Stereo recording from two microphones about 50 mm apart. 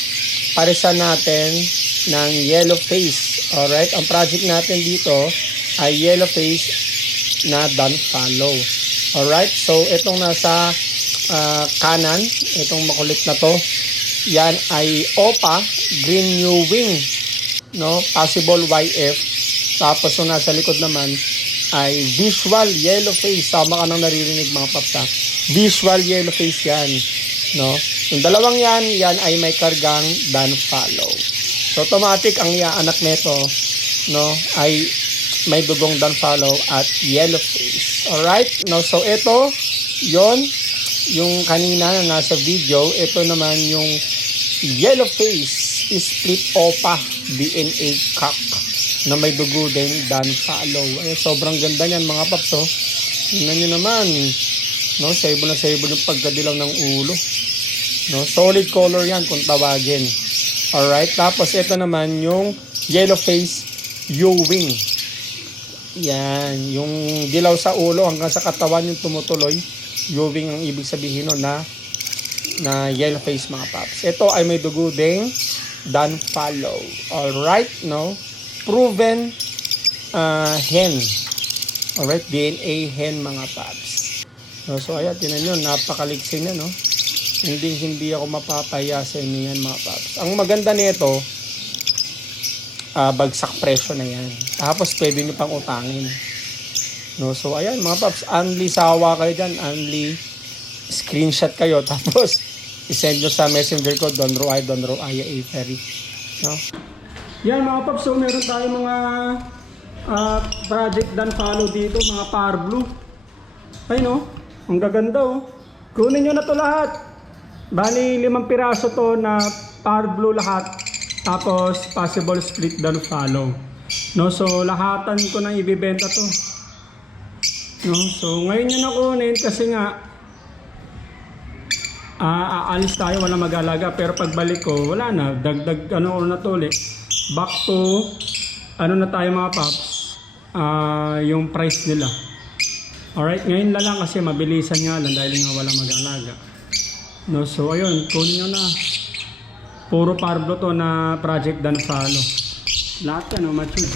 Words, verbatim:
parisan natin ng yellow face. Alright, ang project natin dito ay yellow face na done follow. Alright, so itong nasa uh, kanan, itong makulit na to, yan ay O P A, green new wing, no? Possible Y F. Tapos yung nasa likod naman ay visual yellow face. Sama ka nang naririnig mga paps ha. Visual yellow face yan, no? Yung dalawang yan, yan ay may kargang done follow. So automatic ang iaanak nito, no, ay may dugong done follow at yellow face. Alright, no? So ito, yon yung kanina na nasa video. Ito naman yung yellow face split O P A D N A cock na may dugo din done follow. Ay, sobrang ganda niyan mga paps. Oh. Tingnan nyo naman, no, sable na sable yung pagkadilaw ng ulo, no, solid color yan kung tawagin. Alright, tapos ito naman yung yellow face U-wing. Yan, yung dilaw sa ulo hanggang sa katawan yung tumutuloy. U-wing ang ibig sabihin no, na na yellow face mga paps. Ito ay may dugo ding done follow. Alright, no, proven uh, hen. Alright, D N A hen mga paps. No, so ayan, tinan nyo, napakaliksing na, no? Hindi, hindi ako mapapaya sa inyo yan mga paps. Ang maganda nito, uh, bagsak presyo na yan. Tapos pwede nyo pang utangin. No, so ayan mga paps, only sawa kayo dyan, only screenshot kayo. Tapos isend nyo sa messenger ko, Don Roy, Don Roy, A Ferry. No? Yan mga paps, so meron tayo mga uh, project done follow dito, mga par blue. Ay no, ang gaganda oh. Kunin nyo na to lahat. Bali, limang piraso to na par blue lahat. Tapos, possible split done follow. No, so, lahatan ko nang ibibenta to. No, so, ngayon nyo nakunin kasi nga, uh, aalis tayo, wala mag-alaga. Pero pagbalik ko, wala na. Dagdag, ano na to ulit. Back to, ano na tayo mga paps, uh, yung price nila. Alright, ngayon na lang kasi mabilisan nga lang dahil nga wala mag-alaga. No, so ayun, kunin nyo na. Puro par blue to na project done follow. Lahat yan, no, mature.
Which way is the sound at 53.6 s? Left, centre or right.
Centre.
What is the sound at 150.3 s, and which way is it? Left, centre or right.
Speech, right.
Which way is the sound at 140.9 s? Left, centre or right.
Centre.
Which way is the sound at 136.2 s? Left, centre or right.
Right.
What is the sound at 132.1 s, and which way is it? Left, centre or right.
Speech, right.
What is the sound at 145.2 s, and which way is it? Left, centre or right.
A man's voice, centre.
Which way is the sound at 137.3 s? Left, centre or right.
Centre.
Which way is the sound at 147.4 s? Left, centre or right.
Centre.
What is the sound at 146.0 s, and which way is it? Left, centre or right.
Speech, right.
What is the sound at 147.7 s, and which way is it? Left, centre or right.
Speech, right.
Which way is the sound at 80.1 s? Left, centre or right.
Centre.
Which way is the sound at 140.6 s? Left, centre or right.
Right.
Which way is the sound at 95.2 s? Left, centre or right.
Centre.